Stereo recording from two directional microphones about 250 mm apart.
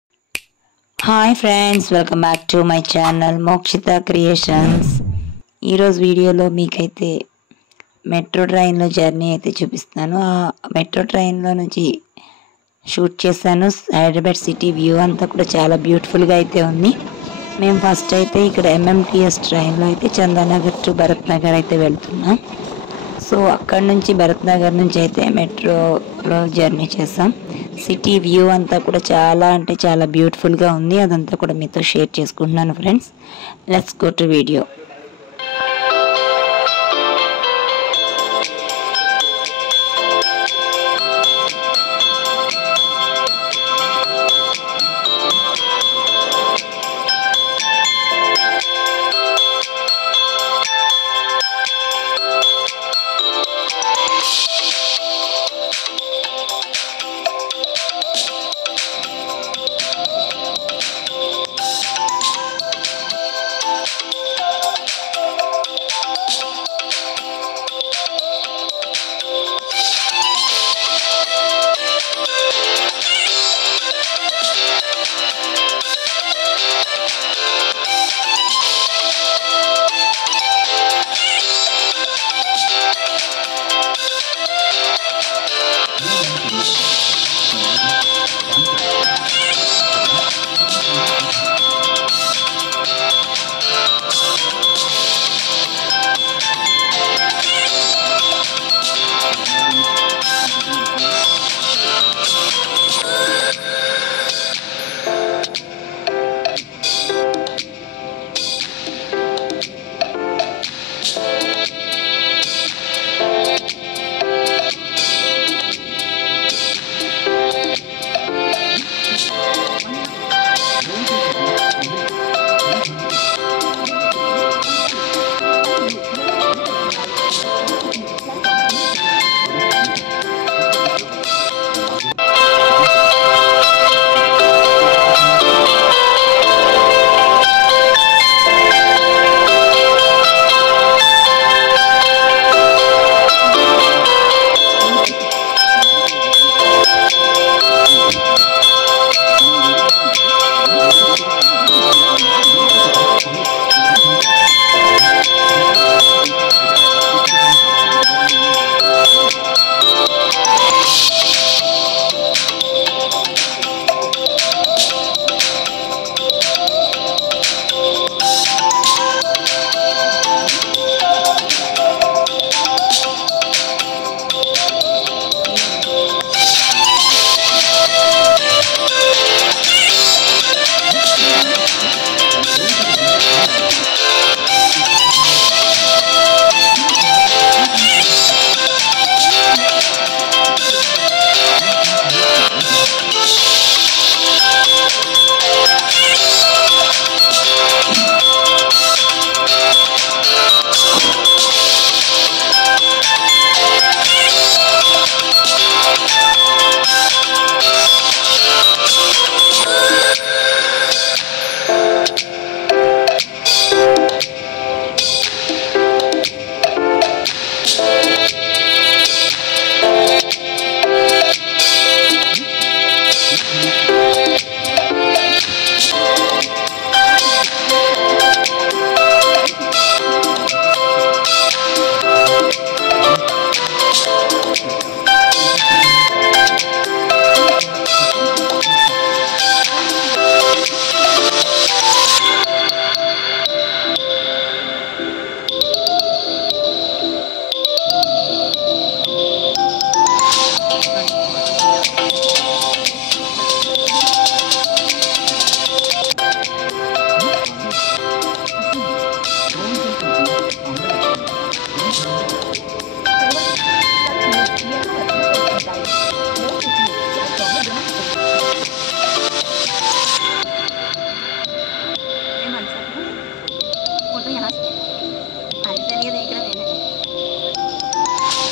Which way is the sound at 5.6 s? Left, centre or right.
Left.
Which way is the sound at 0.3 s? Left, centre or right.
Centre.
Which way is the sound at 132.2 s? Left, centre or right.
Left.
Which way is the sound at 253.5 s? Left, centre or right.
Left.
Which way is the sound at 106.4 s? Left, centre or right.
Left.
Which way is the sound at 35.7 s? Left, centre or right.
Left.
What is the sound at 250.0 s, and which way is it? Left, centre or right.
Music, left.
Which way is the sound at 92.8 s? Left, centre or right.
Left.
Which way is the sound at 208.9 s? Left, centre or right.
Left.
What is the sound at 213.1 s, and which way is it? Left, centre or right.
Music, left.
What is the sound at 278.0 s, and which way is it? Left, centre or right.
Music, left.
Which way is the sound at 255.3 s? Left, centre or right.
Left.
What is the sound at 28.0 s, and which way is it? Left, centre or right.
Speech, left.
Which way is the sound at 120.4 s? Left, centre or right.
Left.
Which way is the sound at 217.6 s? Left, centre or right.
Left.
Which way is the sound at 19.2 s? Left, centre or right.
Left.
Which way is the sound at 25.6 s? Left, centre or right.
Left.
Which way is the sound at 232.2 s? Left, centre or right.
Left.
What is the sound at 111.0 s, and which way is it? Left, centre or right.
Music, left.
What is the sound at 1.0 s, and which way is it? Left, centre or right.
Speech, left.